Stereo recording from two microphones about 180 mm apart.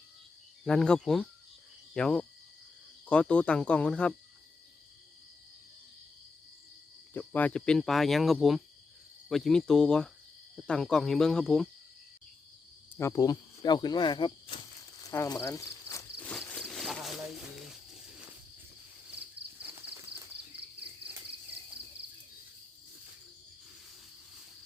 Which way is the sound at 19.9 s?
15° right (ahead or behind).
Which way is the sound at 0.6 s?
Centre (ahead or behind).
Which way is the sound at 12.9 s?
15° left (ahead or behind).